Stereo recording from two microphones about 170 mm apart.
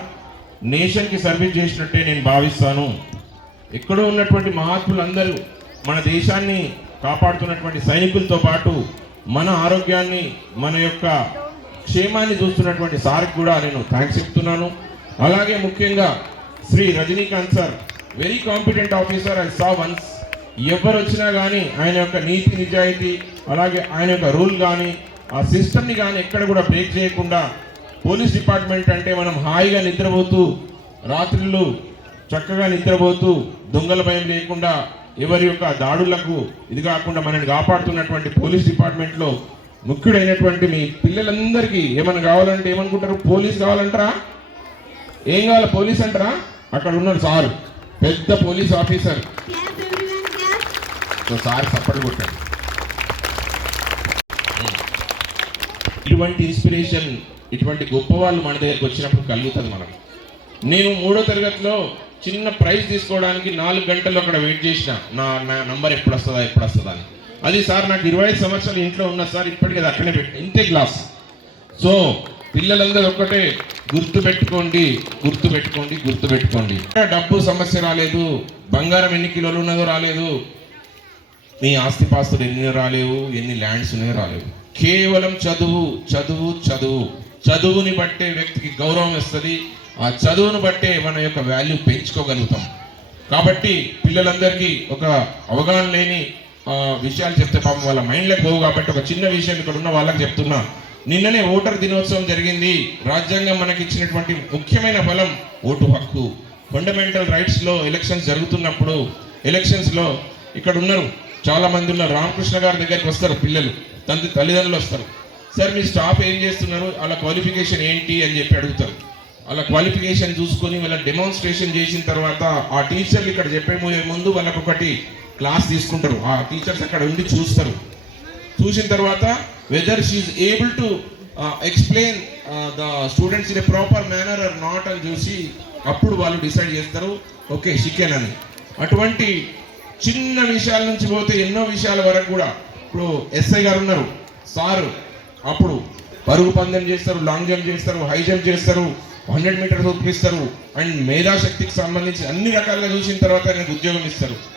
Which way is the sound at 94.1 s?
35° right (ahead or behind).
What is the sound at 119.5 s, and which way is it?
A man's voice, 35° right (ahead or behind).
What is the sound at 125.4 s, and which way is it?
A man's voice, 35° right (ahead or behind).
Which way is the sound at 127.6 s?
30° right (ahead or behind).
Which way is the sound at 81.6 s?
40° right (ahead or behind).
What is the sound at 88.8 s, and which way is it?
A man's voice, 35° right (ahead or behind).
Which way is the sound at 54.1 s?
90° left.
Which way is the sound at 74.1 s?
30° right (ahead or behind).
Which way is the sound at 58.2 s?
30° right (ahead or behind).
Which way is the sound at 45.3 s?
30° right (ahead or behind).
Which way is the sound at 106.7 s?
35° right (ahead or behind).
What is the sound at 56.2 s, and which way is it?
Speech, 25° right (ahead or behind).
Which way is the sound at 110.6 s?
35° right (ahead or behind).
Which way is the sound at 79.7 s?
35° right (ahead or behind).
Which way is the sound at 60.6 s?
30° right (ahead or behind).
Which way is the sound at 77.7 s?
35° right (ahead or behind).